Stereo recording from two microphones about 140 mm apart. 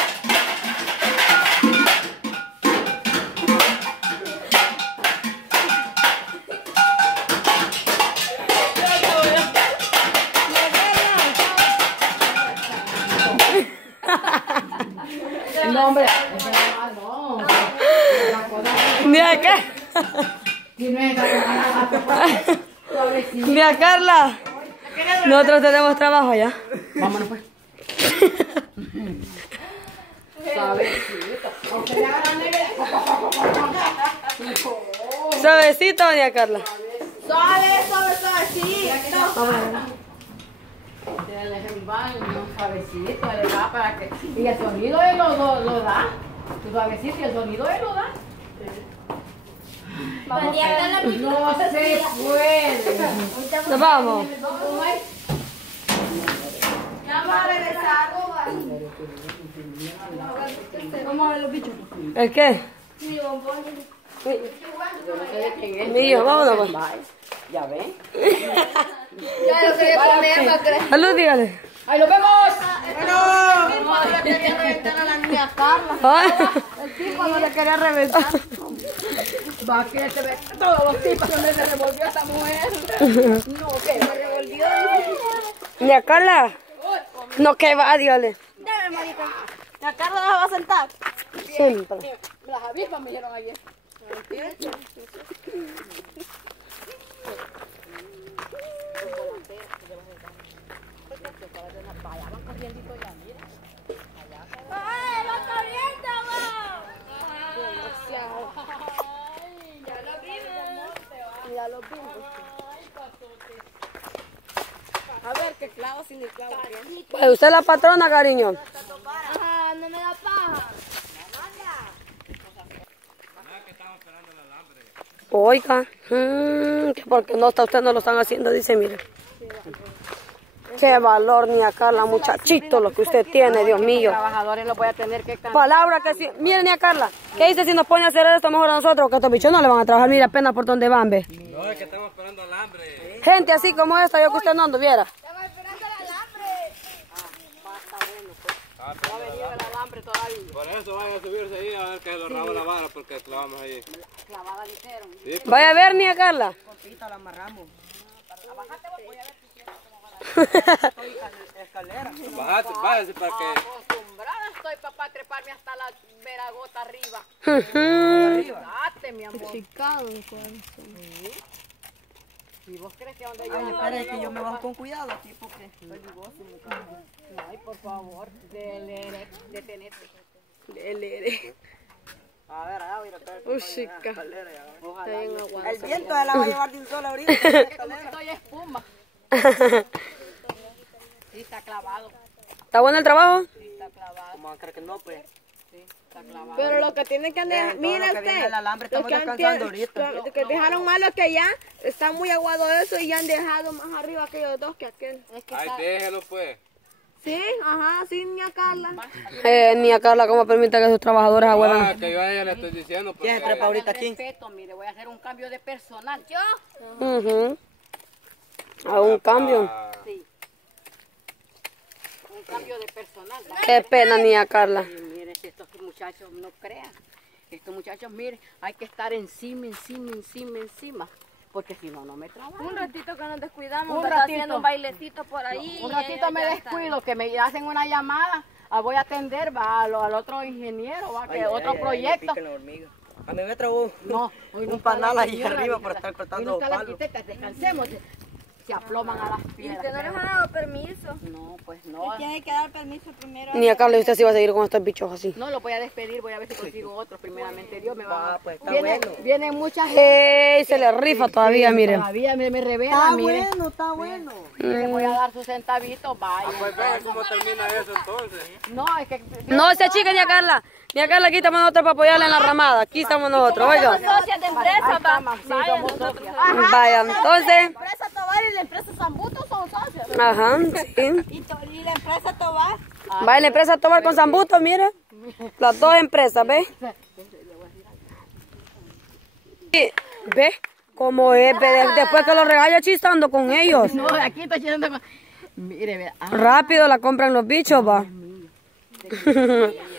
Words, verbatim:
No, hombre. No. Ni acá. Ni a Carla. Nosotros tenemos trabajo ya. Vámonos pues. Suavecito, doña Carla. Suave, suave, suavecito. Vámonos. Te deja el baño, suavecito, le da para que... Y el sonido él lo, lo, lo da. Suavecito y el sonido él lo da. Vamos, no se puede. Nos vamos. Ya vamos a regresar. Vamos a ver los bichos. ¿El qué? Mi bombón. Mío, vámonos. Ya ven. Ya lo quería comer, no creo. Salud, dígale. ¡Ahí lo vemos! ¡No! El tipo no le quería reventar a la niña Carla. El tipo no le quería reventar. Va, que se ve todos los tipos donde se revolvió esta mujer. No, que se revolvió. Niña Carla. No, que va, dígale. Dame, marita. Niña Carla la va a sentar. Siempre. Las avispas me dijeron ayer. Vaya, van corriendo ya, mira. ¡Ay, va corriendo, va! ¡Ay, ya lo vimos! Ya lo vimos. ¡Ay, pasote! A ver, qué clavo sin el clavo. Pues usted es la patrona, cariño. Ajá, no me da paja. Oiga, mmm, que porque no está usted no lo están haciendo, dice, mire. Qué valor, niña Carla, muchachito, lo que usted tiene, Dios mío. Trabajadores los voy a tener que cambiar. Palabra que sí. Mire, niña Carla, ¿qué dice si nos pone a hacer esto mejor a nosotros? Que estos bichos no le van a trabajar, mire apenas por donde van, ve. No, es que estamos esperando el hambre. Gente así como esta, yo que usted no anduviera. Estamos esperando el alambre. Ah, está bueno, pues. Ah, no ha venido el alambre todavía. Por eso vayan a subirse ahí a ver que lo rabo la vara, porque clavamos ahí. Clavada dijeron. Sí, vaya a ver, niña Carla. Compita, la amarramos. Bájate vos, voy a ver si siento cómo va la estoy escalera. Bájate, bájate para que... Acostumbrada estoy, papá, a treparme hasta la veragota arriba. Date, mi amor. Picado de corazón. Sí. ¿Y vos crees que donde yo... Ay, espera, es que yo me bajo con cuidado aquí porque estoy vivoso en mi casa. Ay, por favor, delere, detenete. Delere. A ver, allá voy a ir a traer la escalera. Ojalá. El viento se la va a llevar de un solo ahorita. Como que estoy espuma. Sí, está clavado. ¿Está bueno el trabajo? Sí, está clavado. ¿Cómo van a creer que no, pues? Sí, está clavado. Pero lo que tiene que andar, mira usted, lo que, han, que dejaron malo que ya está muy aguado eso y ya han dejado más arriba aquellos dos que aquel. Es que ay, está... déjelo pues. Sí, ajá, sí, ni a Carla. Eh, ni a Carla, ¿cómo permite que sus trabajadores aguadan? Ah, que yo a ella le estoy diciendo. ¿Quién se trepa ahorita aquí? Respeto, mire, voy a hacer un cambio de personal. ¿Yo? Uh-huh. ¿A un cambio? Sí. Un cambio de personal. Qué pena, ni a Carla. Sí, mire, estos muchachos no crean. Estos muchachos, mire, hay que estar encima, encima, encima, encima. Porque si no, no me trabajan. Un ratito que nos descuidamos, un ratito haciendo un bailecito por ahí. No, un ratito me descuido, que me hacen una llamada, ah, voy a atender va, al, al otro ingeniero, va, que ay, otro ay, proyecto. Ay, a mí me trabó no, un panal ahí arriba por estar cortando palos. Descansemos, se, se aploman a las piedras. ¿Y usted no les ha dado permiso? No, pues no. ¿Y tiene que dar permiso primero? Ni a Carlos, usted sí va a seguir con estos bichos así. No, lo voy a despedir, voy a ver si consigo otro, primeramente Dios me va a... Pues está viene, bueno. Vienen muchas gente. Se le rifa todavía, sí, miren. Todavía me, me revela, está miren. Está bueno, está bueno. Y mm. le voy a dar sus centavitos, vaya. Ah, pues vean cómo termina eso entonces. No, es que... No se chica ni a Carla. Ni a Carla, aquí estamos nosotros para apoyarle en la ramada. Aquí estamos nosotros, oiga. Somos socias de empresa, va. Sí, somos socias. Vaya, entonces... ¿La empresa Tobar y la empresa Zambuto son socios? Ajá, sí. ¿Y la empresa Tobar? Va, la empresa Tobar con Zambuto, mire. Las dos empresas, ¿ves? ¿Ves? Como es, después que los regallo chistando con ellos. No, aquí estoy chistando con... Mire, vea. Rápido la compran los bichos, va.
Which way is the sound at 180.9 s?
90° left.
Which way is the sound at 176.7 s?
Centre (ahead or behind).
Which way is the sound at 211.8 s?
90° left.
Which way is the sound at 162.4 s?
90° left.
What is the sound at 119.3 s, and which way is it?
Speech, 60° right (ahead or behind).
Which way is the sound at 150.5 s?
60° left (ahead or behind).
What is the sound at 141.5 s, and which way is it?
Speech, 90° left.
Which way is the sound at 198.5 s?
10° left (ahead or behind).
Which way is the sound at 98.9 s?
5° left (ahead or behind).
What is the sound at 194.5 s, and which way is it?
Speech, 10° left (ahead or behind).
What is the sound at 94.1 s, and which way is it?
Speech, 10° left (ahead or behind).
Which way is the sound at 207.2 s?
90° left.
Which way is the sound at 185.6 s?
20° left (ahead or behind).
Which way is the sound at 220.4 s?
85° left.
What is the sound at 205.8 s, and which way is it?
Speech, 75° left (ahead or behind).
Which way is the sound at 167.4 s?
5° left (ahead or behind).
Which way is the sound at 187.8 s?
20° left (ahead or behind).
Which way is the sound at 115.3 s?
25° left (ahead or behind).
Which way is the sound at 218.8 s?
20° left (ahead or behind).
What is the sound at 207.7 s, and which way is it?
Speech, 90° left.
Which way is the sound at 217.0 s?
25° left (ahead or behind).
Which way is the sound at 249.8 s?
20° left (ahead or behind).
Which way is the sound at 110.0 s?
60° left (ahead or behind).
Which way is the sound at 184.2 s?
10° left (ahead or behind).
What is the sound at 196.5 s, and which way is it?
Speech, 90° left.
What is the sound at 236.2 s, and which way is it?
Speech, 25° right (ahead or behind).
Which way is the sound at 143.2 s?
20° right (ahead or behind).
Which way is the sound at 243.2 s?
90° left.